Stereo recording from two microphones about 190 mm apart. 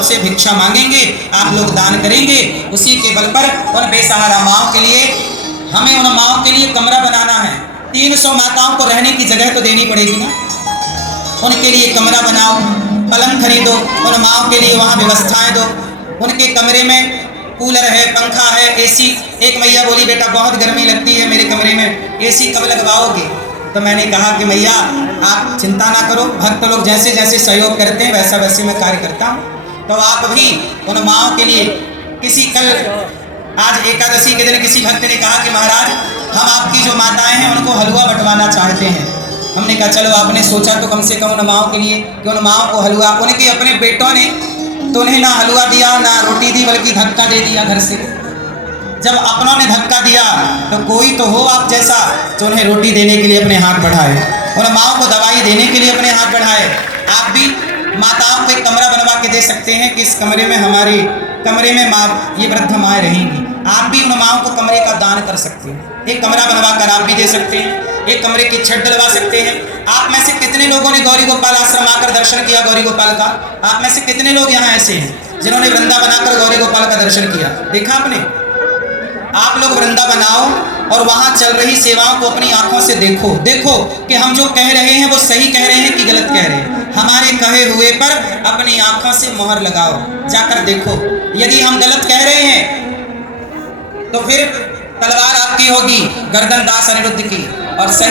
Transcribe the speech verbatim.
से भिक्षा मांगेंगे, आप लोग दान करेंगे, उसी के बल पर उन बेसहारा माओं के लिए हमें उन माओं के लिए कमरा बनाना है। तीन सौ माताओं को रहने की जगह तो देनी पड़ेगी ना, उनके लिए कमरा बनाओ, पलंग खरीदो, उन माओं के लिए वहाँ व्यवस्थाएं दो। उनके कमरे में कूलर है, पंखा है, एसी। एक मैया बोली बेटा बहुत गर्मी लगती है मेरे कमरे में, एसी कब लगवाओगे? तो मैंने कहा कि मैया आप चिंता ना करो, भक्त लोग जैसे जैसे सहयोग करते हैं वैसा वैसे मैं कार्य करता हूँ। तो आप भी उन माओं के लिए किसी कल आज एकादशी के दिन किसी भक्त ने कहा कि महाराज हम आपकी जो माताएं हैं उनको हलवा बंटवाना चाहते हैं। हमने कहा चलो आपने सोचा तो कम से कम उन माओं के लिए कि उन माओं को हलवा, उनके अपने बेटों ने तो उन्हें ना हलवा दिया ना रोटी दी बल्कि धक्का दे दिया घर से। जब अपनों ने धक्का दिया तो कोई तो हो आप जैसा जो उन्हें रोटी देने के लिए अपने हाथ बढ़ाए, उन माओं को दवाई देने के लिए अपने हाथ बढ़ाए। आप भी माताओं को एक कमरा बनवा के दे सकते हैं कि इस कमरे में हमारे कमरे में माँ ये वृद्ध माएँ रहेंगी। आप भी उन माओं को कमरे का दान कर सकते हैं, एक कमरा बनवा कर आप भी दे सकते हैं, एक कमरे की छत डलवा सकते हैं। आप में से कितने लोगों ने गौरी गोपाल आश्रम आकर दर्शन किया गौरी गोपाल का? आप में से कितने लोग यहाँ ऐसे हैं जिन्होंने वृंदावन आकर गौरी गोपाल का दर्शन किया? देखा आपने? आप लोग वृंदावन आओ और वहाँ चल रही सेवाओं को अपनी आंखों से देखो, देखो कि हम जो कह रहे हैं वो सही कह रहे हैं कि गलत कह रहे हैं। हमारे कहे हुए पर अपनी आंखों से मोहर लगाओ, जाकर देखो। यदि हम गलत कह रहे हैं तो फिर तलवार आपकी होगी, गर्दन दास अनिरुद्ध की, और सही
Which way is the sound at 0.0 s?
35° right (ahead or behind).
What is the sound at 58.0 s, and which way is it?
A man's voice, 40° right (ahead or behind).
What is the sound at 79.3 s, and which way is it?
A man's voice, 40° right (ahead or behind).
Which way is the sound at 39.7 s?
35° right (ahead or behind).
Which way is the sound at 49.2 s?
35° right (ahead or behind).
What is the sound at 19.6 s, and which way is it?
A man's voice, 35° right (ahead or behind).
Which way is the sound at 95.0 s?
30° right (ahead or behind).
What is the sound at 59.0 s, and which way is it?
A man's voice, 40° right (ahead or behind).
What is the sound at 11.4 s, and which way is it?
A man's voice, 35° right (ahead or behind).